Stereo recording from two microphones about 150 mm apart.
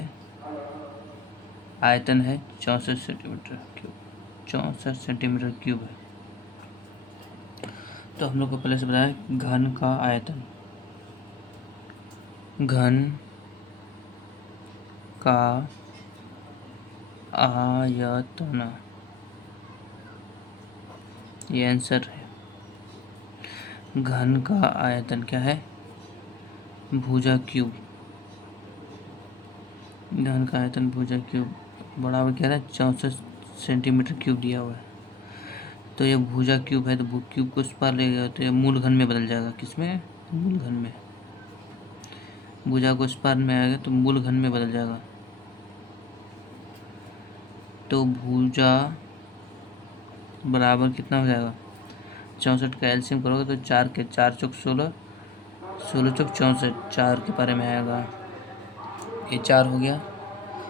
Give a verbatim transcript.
आयतन है चौंसठ सेंटीमीटर क्यूब, चौंसठ सेंटीमीटर क्यूब है। तो हम लोग को पहले से बताया घन का आयतन, घन का आयतन, ये आंसर है। घन का आयतन क्या है? भुजा क्यूब, घन का आयतन भुजा क्यूब बराबर क्या है? चौंसठ सेंटीमीटर क्यूब दिया हुआ है। तो ये भुजा क्यूब है, तो क्यूब को उस पार ले गया तो ये मूल घन में बदल जाएगा। किसमें? मूल घन में। भुजा को उस पार में आएगा तो मूल घन में बदल जाएगा। तो भुजा बराबर कितना हो जाएगा? चौंसठ का एलसीएम करोगे तो चार के चार चौक सोलह, सोलह चौक चौंसठ, चार के बारे में आएगा। ये चार हो गया,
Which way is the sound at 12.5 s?
90° left.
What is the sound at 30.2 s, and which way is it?
A man's voice, 90° left.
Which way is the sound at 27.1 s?
90° left.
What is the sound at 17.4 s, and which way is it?
Speech, 90° left.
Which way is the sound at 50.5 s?
90° left.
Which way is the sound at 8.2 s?
60° left (ahead or behind).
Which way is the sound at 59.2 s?
90° left.